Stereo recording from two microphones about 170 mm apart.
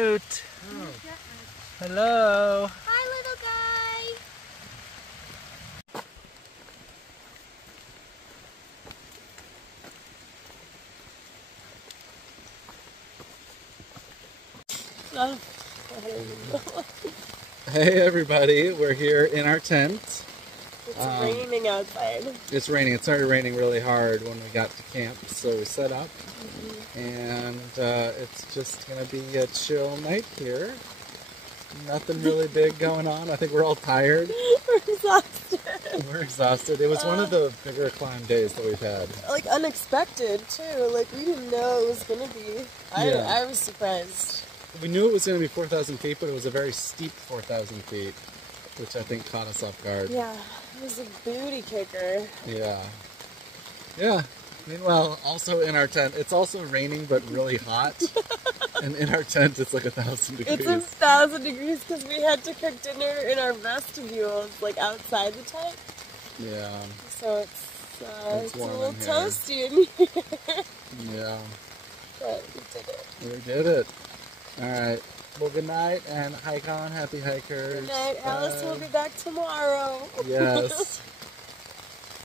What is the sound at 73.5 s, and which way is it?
Speech, 25° right (ahead or behind).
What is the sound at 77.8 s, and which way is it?
Speech, 10° left (ahead or behind).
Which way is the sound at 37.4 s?
35° right (ahead or behind).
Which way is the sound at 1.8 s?
5° right (ahead or behind).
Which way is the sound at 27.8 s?
25° right (ahead or behind).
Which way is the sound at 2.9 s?
25° left (ahead or behind).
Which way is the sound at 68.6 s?
15° right (ahead or behind).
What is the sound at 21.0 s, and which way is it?
Speech, 30° right (ahead or behind).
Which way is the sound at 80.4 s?
25° right (ahead or behind).